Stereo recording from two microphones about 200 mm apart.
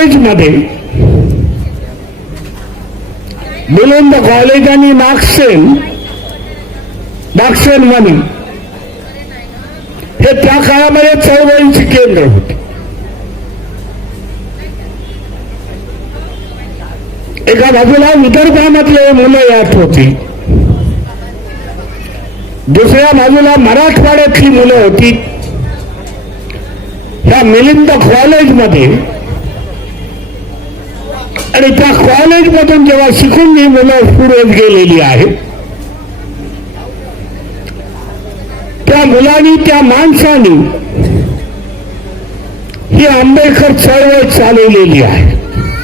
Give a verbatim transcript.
मध्ये बुलंद कॉलेज आणि नागसेन नागसेन वनी हे त्या काळामध्ये चळवळीची केंद्र होते. एका बाजूला विदर्भामधले मुलं यात होती, दुसऱ्या बाजूला मराठवाड्यातली मुलं होती. ह्या मिलिंद कॉलेजमध्ये आणि त्या कॉलेजमधून जेव्हा शिकून ही मुलं पुढे गेलेली आहेत, त्या मुलांनी त्या माणसांनी ही आंबेडकर चळवळ चालवलेली आहे.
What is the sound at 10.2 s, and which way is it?
A man's voice, 45° right (ahead or behind).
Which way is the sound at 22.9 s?
50° right (ahead or behind).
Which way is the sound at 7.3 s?
50° right (ahead or behind).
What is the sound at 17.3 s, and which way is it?
A man's voice, 50° right (ahead or behind).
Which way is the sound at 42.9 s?
50° right (ahead or behind).